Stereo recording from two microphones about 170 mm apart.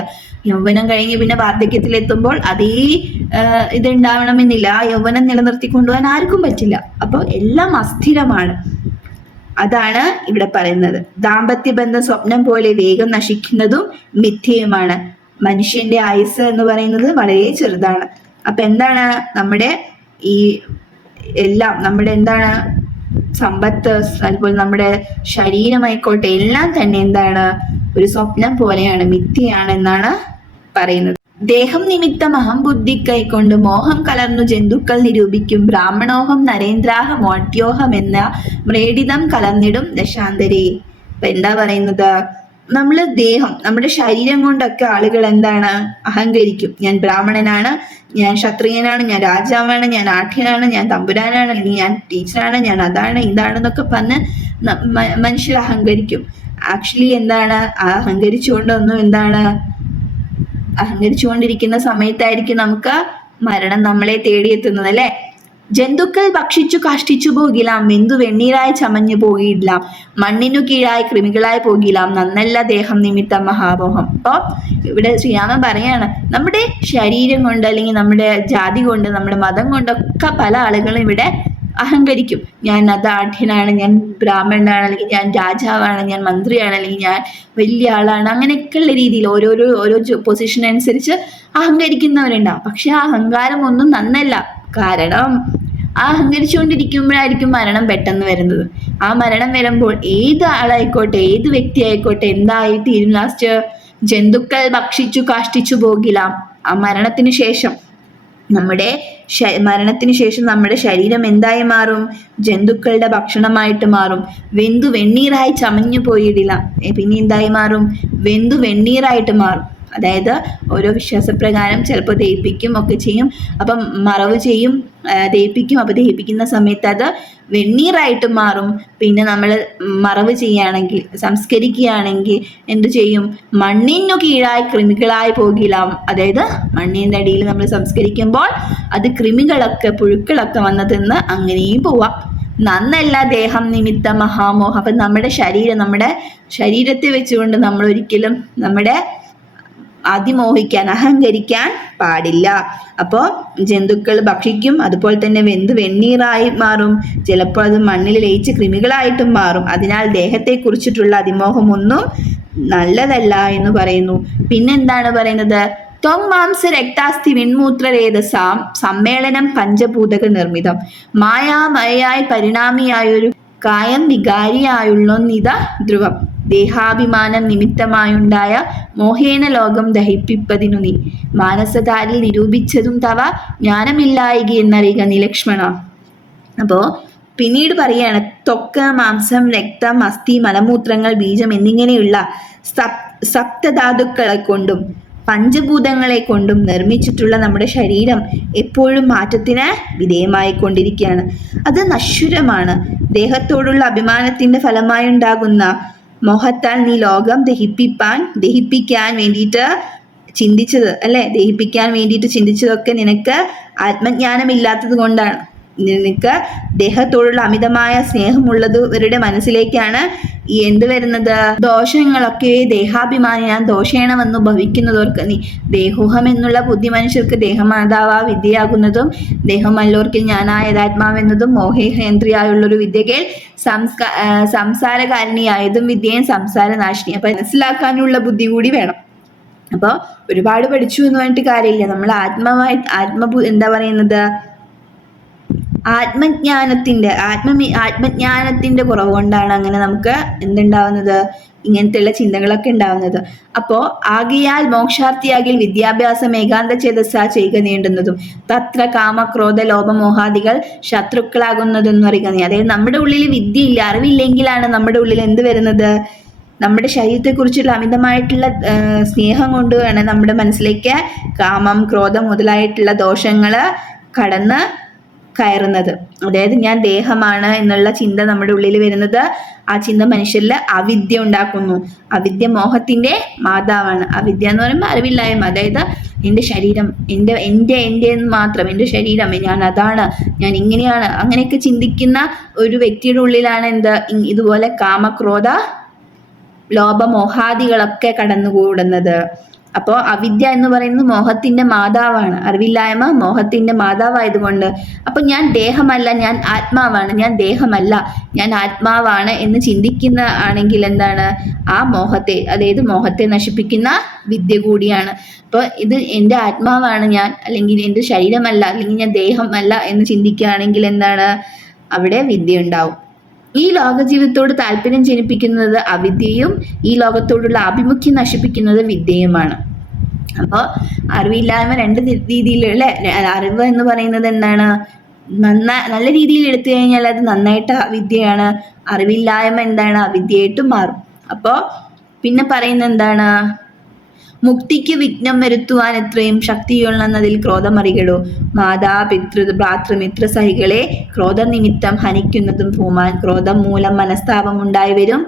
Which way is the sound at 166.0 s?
Centre (ahead or behind).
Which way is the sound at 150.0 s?
5° right (ahead or behind).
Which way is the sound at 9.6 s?
5° right (ahead or behind).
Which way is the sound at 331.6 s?
Centre (ahead or behind).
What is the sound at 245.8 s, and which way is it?
A woman's voice, 5° right (ahead or behind).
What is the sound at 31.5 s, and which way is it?
A woman's voice, centre (ahead or behind).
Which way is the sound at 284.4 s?
5° right (ahead or behind).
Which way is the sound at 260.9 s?
Centre (ahead or behind).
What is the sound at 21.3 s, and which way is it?
A woman's voice, 5° right (ahead or behind).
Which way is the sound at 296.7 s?
Centre (ahead or behind).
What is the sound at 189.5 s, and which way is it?
A woman's voice, 5° right (ahead or behind).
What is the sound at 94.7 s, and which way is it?
A woman's voice, centre (ahead or behind).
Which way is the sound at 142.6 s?
Centre (ahead or behind).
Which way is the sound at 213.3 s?
5° right (ahead or behind).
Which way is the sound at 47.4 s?
5° right (ahead or behind).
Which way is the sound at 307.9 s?
Centre (ahead or behind).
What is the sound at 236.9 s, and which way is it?
A woman's voice, centre (ahead or behind).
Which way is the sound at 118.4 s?
Centre (ahead or behind).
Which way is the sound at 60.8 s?
Centre (ahead or behind).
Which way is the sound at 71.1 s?
Centre (ahead or behind).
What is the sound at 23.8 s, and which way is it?
A woman's voice, 5° right (ahead or behind).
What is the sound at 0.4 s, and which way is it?
A woman's voice, centre (ahead or behind).